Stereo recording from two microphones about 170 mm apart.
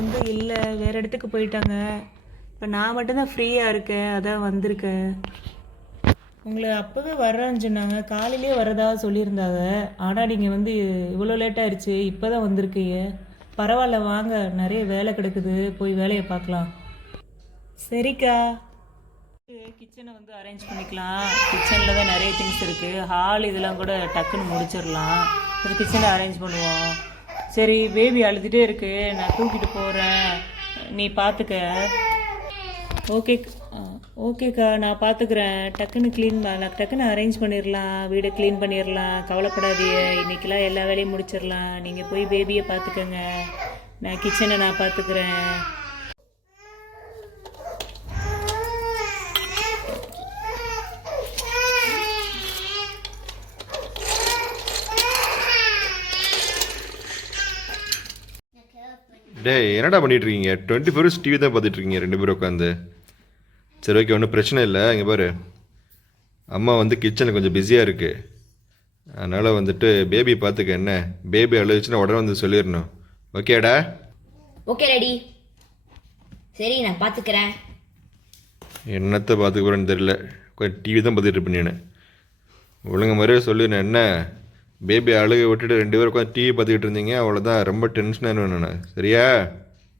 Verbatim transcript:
வந்து இல்லை, வேறு இடத்துக்கு போயிட்டாங்க. இப்போ நான் மட்டும்தான் ஃப்ரீயாக இருக்கேன், அதான் வந்திருக்கேன். உங்களை அப்போவே வர்றேன்னு சொன்னாங்க, காலையிலே வர்றதா சொல்லியிருந்தாங்க. ஆனால் நீங்கள் வந்து இவ்வளோ லேட்டாகிடுச்சு, இப்போ தான் வந்திருக்கீங்க. பரவாயில்ல வாங்க, நிறைய வேலை கிடக்குது, போய் வேலையை பார்க்கலாம். சரிக்கா. கிச்சனை வந்து அரேஞ்ச் பண்ணிக்கலாம். கிச்சனில் தான் நிறைய திங்ஸ் இருக்குது. ஹால் இதெல்லாம் கூட டக்குன்னு முடிச்சிடலாம். ஒரு கிச்சனை அரேஞ்ச் பண்ணுவோம். சரி, பேபி அழுதுகிட்டே இருக்கு, நான் தூக்கிட்டு போகிறேன், நீ பார்த்துக்க. ஓகே ஓகேக்கா, நான் பார்த்துக்குறேன். டக்குன்னு க்ளீன் நான் டக்குன்னு அரேஞ்ச் பண்ணிடலாம், வீடை க்ளீன் பண்ணிடலாம். கவலைப்படாதீங்க, இன்றைக்கெலாம் எல்லா வேலையும் முடிச்சிடலாம். நீங்கள் போய் பேபியை பார்த்துக்கங்க, நான் கிச்சனை நான் பார்த்துக்குறேன். டே என்னடா பண்ணிட்டு இருக்கீங்க? டுவெண்ட்டி ஃபோர் ஹவர்ஸ் டிவி தான் பார்த்துட்டு இருக்கீங்க ரெண்டு பேரும் உட்காந்து. சரி ஓகே, ஒன்றும் பிரச்சனை இல்லை. இங்கே பாரு, அம்மா வந்து கிச்சனில் கொஞ்சம் பிஸியாக இருக்குது, அதனால் வந்துட்டு பேபி பார்த்துக்க. என்ன பேபி அழுதுச்சுன்னா உடனே வந்து சொல்லிடணும். ஓகேடா? Okay daddy. சரி நான் பார்த்துக்கிறேன். என்னத்தை பார்த்துக்கிறேன்னு தெரியல, கொஞ்சம் டிவி தான் பார்த்துட்டு இருப்பேன். நான் ஒழுங்கு மாதிரியே சொல்லிடுறேன். என்ன பேபி அழுக விட்டுட்டு ரெண்டு பேரும் உட்காந்து டிவி பார்த்துக்கிட்டு இருந்தீங்க, அவ்வளோதான். ரொம்ப டென்ஷனாக வேணும் நான். சரியா?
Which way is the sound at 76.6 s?
50° left (ahead or behind).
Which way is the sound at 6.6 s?
45° left (ahead or behind).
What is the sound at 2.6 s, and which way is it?
A woman's voice, 15° left (ahead or behind).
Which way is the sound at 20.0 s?
5° left (ahead or behind).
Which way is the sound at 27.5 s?
15° left (ahead or behind).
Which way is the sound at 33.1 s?
50° left (ahead or behind).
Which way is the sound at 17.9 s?
50° left (ahead or behind).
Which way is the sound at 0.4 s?
10° left (ahead or behind).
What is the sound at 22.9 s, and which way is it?
Speech, 10° left (ahead or behind).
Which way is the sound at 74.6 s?
50° left (ahead or behind).